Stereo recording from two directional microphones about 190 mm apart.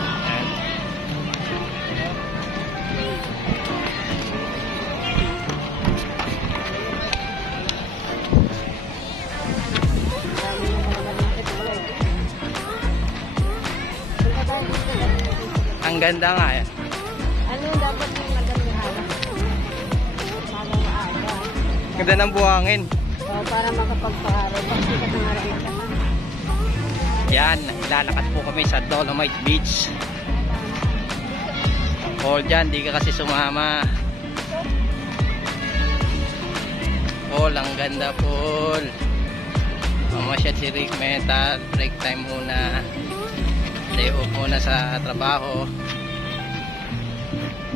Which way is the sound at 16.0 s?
10° left (ahead or behind).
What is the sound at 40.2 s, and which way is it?
Music, 5° left (ahead or behind).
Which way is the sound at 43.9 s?
5° left (ahead or behind).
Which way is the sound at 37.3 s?
Centre (ahead or behind).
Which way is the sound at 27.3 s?
15° left (ahead or behind).